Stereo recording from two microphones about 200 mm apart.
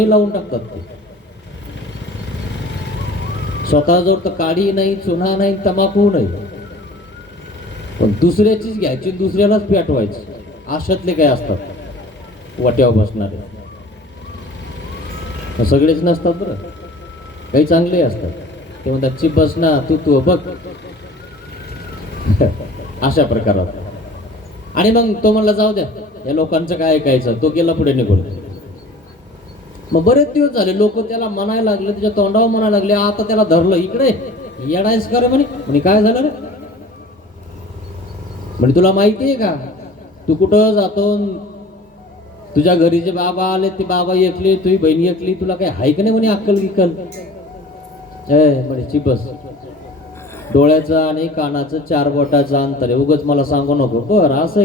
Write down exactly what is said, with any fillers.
लावून टाकतात ते. स्वतःजवळ तर काडी नाही, चुना नाही, तंबाखू नाही, पण दुसऱ्याचीच घ्यायची, दुसऱ्यालाच पेटवायची. अशातले काय असतात वाट्यावर बसणारे, सगळेच नसतात बरं, काही चांगले असतात. ते म्हणतात चिप बसना तू तू बघ, अशा प्रकारात. आणि मग तो म्हणला जाऊ द्या, या लोकांचं काय ऐकायचं, तो गेला पुढे निघून. मग बरेच दिवस झाले लोक त्याला म्हणायला लागले, त्याच्या तोंडावर म्हणायला लागले. आता त्याला धरलं, इकडे येडायच कर म्हणे. म्हणे काय झालं रे? म्हणे तुला माहिती आहे का तू कुठं जातो, तुझ्या घरी जे बाबा आले ते बाबा एकले, तुझी बहिणी एकली, तुला काय हाय का नाही म्हणे अक्कल गिक्कल? म्हणे चिबस, डोळ्याचं आणि कानाचं चार बोटाचं अंतर आहे, उगाच मला सांगू नको. बरं असं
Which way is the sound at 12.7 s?
45° left (ahead or behind).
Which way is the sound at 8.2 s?
45° left (ahead or behind).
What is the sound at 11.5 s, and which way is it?
A man's voice, 60° left (ahead or behind).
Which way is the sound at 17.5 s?
45° left (ahead or behind).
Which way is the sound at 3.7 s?
45° left (ahead or behind).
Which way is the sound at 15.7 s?
45° left (ahead or behind).